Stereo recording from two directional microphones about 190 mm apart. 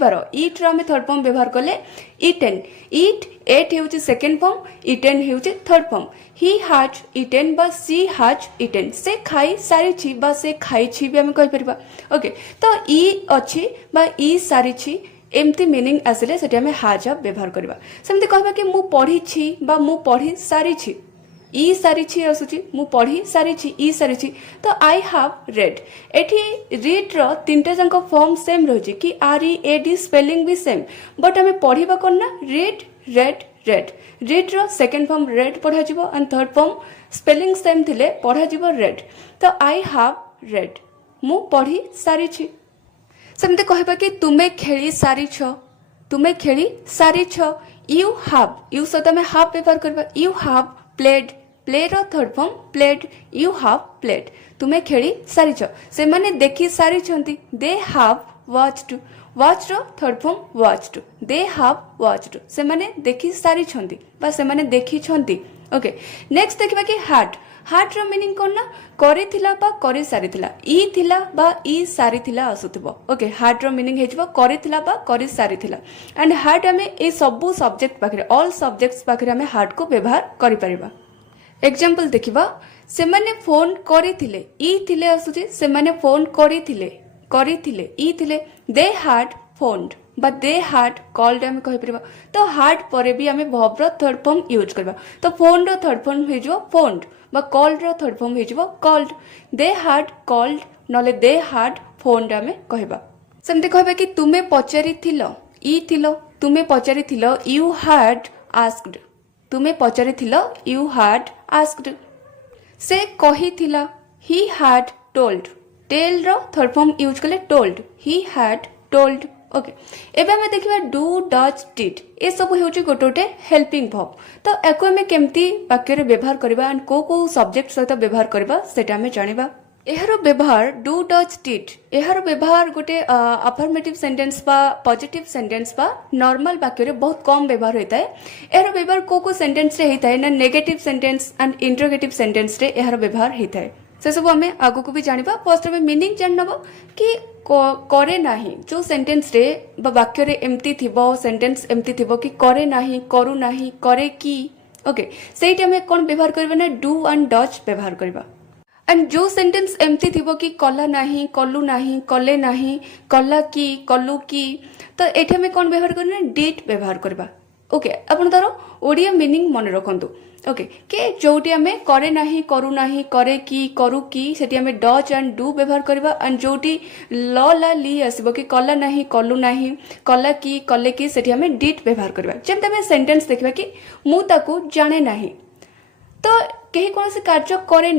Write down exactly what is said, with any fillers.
ବାର ଇଟ୍ ରୁ ଆମେ थर्ड फॉर्म व्यवहार कले eaten eat eight हेउची second form eaten हेउची third form he had eaten बा she had eaten से खाई सारी छी बा से खाई छी भी हम कहि परबा ओके तो ई अछि बा ई सारी छी एमती मीनिंग आसिले सेठी हमें has व्यवहार करबा सेमती कहबा कि मु पढ़ी छी बा मु पढ़ी सारी छी ई सारी छी आसुची मु पढ़ी सारी छी ई सारी छी तो आई हैव रेड एठी रीड रो तीनटा जंक फॉर्म सेम रहछि कि R E A D spelling भी सेम बट हमें पढ़ीबा कोन ना read red red read row second form red पढ़ा जिवो and third form spelling same थिले पढ़ा जिवो रेड तो आई हैव रेड मु पढ़ी सारी छी सेमते कहबा कि तुमे खेली सारी छ तुमे खेली सारी छ यू हैव यू सहित हमें हैव व्यवहार करबा you have played play row third form played you have played तुम्हें खेली सारी छ से माने देखी सारी छंती they have watched watch row third form watched they have watched से माने देखी सारी छंती बा से माने देखी छंती ओके नेक्स्ट देखबा कि हैड हैड रो मीनिंग कोन ना करिथिला बा करि सारिथिला ई थिला बा ई सारिथिला आसुथबो ओके हैड रो मीनिंग हेजबो करिथिला बा करि सारिथिला एंड हैड हमें ए सब सब्जेक्ट पाखरे ऑल सब्जेक्ट्स पाखरे हमें हैड को व्यवहार करि परिबा एग्जांपल देखिबा से माने फोन करिथिले ई थिले आसुची से माने फोन करिथिले करिथिले ई थिले they had found but they had called हम कहि परबा तो हैड परे भी हमें वर्ब रो थर्ड फॉर्म यूज करबा तो फोन रो थर्ड फॉर्म हे जो फोन्ड बा कॉल्ड रो थर्ड फॉर्म हे जो कॉल्ड दे हैड कॉल्ड नले दे हैड फोन्ड हमें कहबा सेमते कहबा कि तुमे पचारिथिलो ई थिलो तुमे पचारिथिलो यू हैड आस्क्ड तुमे पचारिथिलो यू हैड आस्क्ड से कहिथिला he had told tell row third form use करले told he had told okay एबे हम देखिबा डू डज डिड ए सब हेउची गोटोटे हेल्पिंग वर्ब तो एको हम केमती वाक्य रे व्यवहार करबा एंड को को सब्जेक्ट सहित व्यवहार करबा सेटा हम जानिबा एहारो व्यवहार डू डज डिड एहारो व्यवहार गोटे अफर्मेटिव सेंटेंस बा पॉजिटिव सेंटेंस बा नॉर्मल वाक्य रे बहुत कम व्यवहार होता है एहारो व्यवहार को को सेंटेंस रे हेता है ना negative sentence and interrogative sentence रे एहारो व्यवहार हेता है से सब हमें आगो को भी जानिबा फर्स्ट में मीनिंग जान नबो कि करे नाही जो सेंटेंस रे बा वाक्य रे एम्ति थिबो सेंटेंस एम्ति थिबो कि करे नाही करू नाही करे की ओके सेटा में कोन व्यवहार करबा ना डू एंड डज व्यवहार करबा एंड जो सेंटेंस एम्ति थिबो कि कला नाही कलु नाही कले नाही कला की कलु की तो एठे में कोन व्यवहार करना डिड व्यवहार करबा ओके अपन तारो ओडिया मीनिंग मन रखंतु ओके के जोटी हमें करे नाही करू नाही करे की करू की सेठी हमें डज एंड डू व्यवहार करबा एंड जोटी ल ला ली आसीबो कि कला नाही कलु नाही कला की कले की सेठी हमें डिड व्यवहार करबा जेमते हमें सेंटेंस देखबा कि मु ताकू जाने नाही तो केही कोनसे कार्य करे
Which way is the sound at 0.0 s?
40° left (ahead or behind).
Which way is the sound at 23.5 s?
40° left (ahead or behind).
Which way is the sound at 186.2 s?
40° left (ahead or behind).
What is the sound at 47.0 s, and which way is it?
A woman's voice, 50° left (ahead or behind).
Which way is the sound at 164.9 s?
45° left (ahead or behind).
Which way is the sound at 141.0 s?
45° left (ahead or behind).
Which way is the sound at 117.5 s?
40° left (ahead or behind).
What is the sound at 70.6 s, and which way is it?
A woman's voice, 45° left (ahead or behind).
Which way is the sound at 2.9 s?
40° left (ahead or behind).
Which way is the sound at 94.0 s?
40° left (ahead or behind).